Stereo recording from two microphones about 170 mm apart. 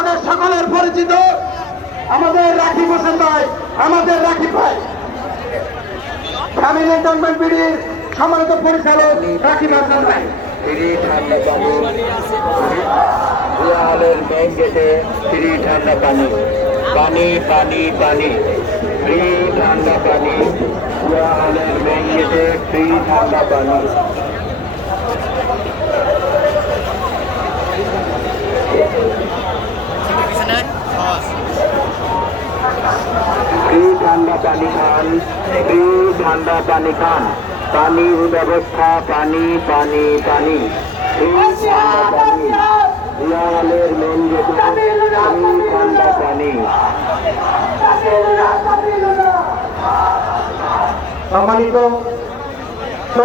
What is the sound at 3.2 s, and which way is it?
A man's voice, 50° right (ahead or behind).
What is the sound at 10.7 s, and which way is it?
Speech, 70° right (ahead or behind).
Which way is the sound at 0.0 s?
30° right (ahead or behind).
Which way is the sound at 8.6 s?
50° left (ahead or behind).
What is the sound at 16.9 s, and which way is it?
Speech, 30° left (ahead or behind).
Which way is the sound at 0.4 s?
45° right (ahead or behind).